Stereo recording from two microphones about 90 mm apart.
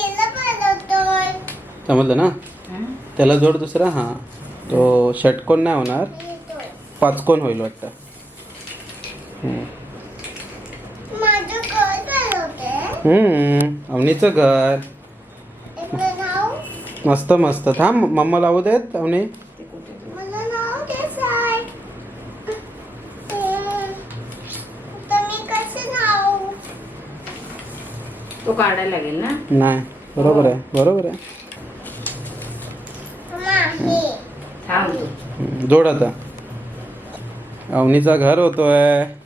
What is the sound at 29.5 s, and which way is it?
A man's voice, 20° right (ahead or behind).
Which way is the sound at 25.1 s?
20° right (ahead or behind).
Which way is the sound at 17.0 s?
15° right (ahead or behind).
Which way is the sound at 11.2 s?
20° right (ahead or behind).